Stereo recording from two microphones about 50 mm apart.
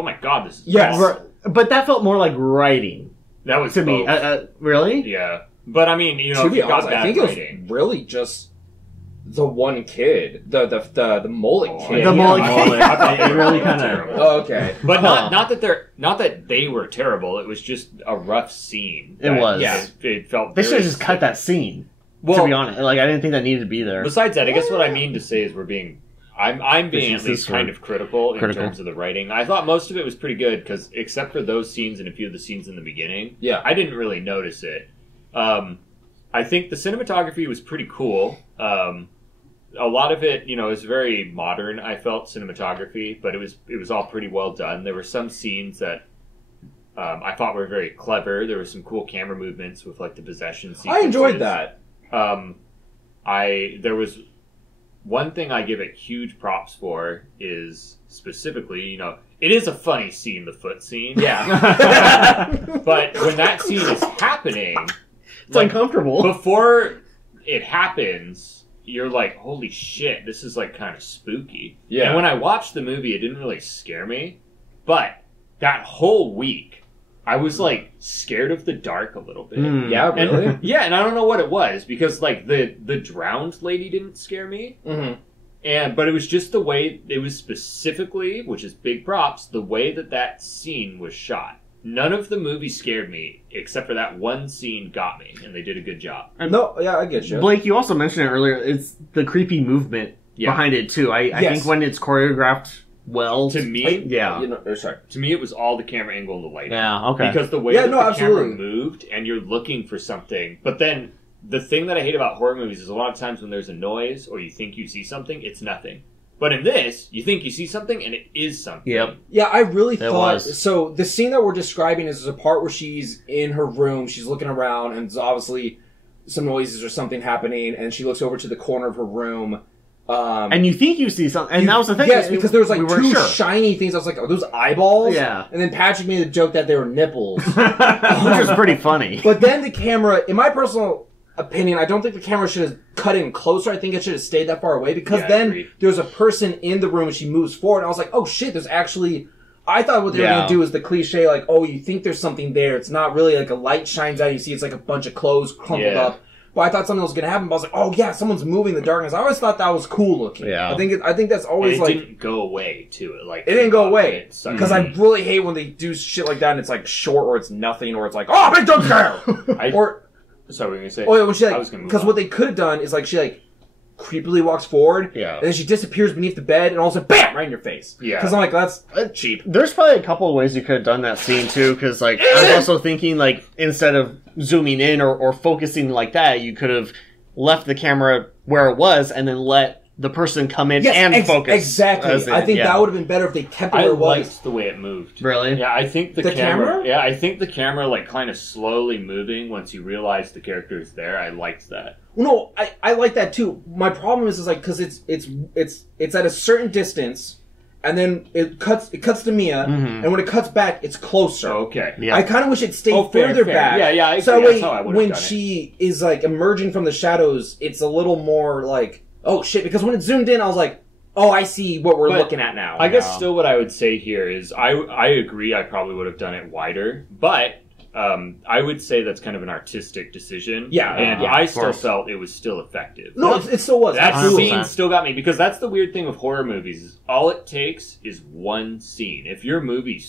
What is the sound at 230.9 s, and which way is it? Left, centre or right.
Speech, left.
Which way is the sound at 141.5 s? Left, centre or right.
Left.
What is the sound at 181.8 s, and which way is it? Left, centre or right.
Speech, left.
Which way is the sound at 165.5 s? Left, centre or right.
Left.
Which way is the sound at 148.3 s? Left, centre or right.
Left.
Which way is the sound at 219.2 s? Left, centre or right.
Left.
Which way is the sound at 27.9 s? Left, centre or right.
Left.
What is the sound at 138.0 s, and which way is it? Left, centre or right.
Speech, left.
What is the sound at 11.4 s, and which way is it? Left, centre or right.
Speech, left.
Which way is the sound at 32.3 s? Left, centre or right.
Left.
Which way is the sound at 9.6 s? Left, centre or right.
Left.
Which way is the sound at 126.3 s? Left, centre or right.
Left.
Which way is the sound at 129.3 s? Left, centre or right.
Left.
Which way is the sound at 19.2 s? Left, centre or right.
Left.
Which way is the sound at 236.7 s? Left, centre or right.
Left.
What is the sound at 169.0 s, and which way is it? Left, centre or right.
Speech, left.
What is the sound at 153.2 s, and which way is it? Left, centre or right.
Speech, left.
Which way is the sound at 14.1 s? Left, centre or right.
Left.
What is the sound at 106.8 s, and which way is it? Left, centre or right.
Speech, left.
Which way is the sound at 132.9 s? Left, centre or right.
Left.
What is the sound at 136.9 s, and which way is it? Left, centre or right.
Speech, left.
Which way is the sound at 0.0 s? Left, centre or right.
Left.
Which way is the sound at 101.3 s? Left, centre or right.
Left.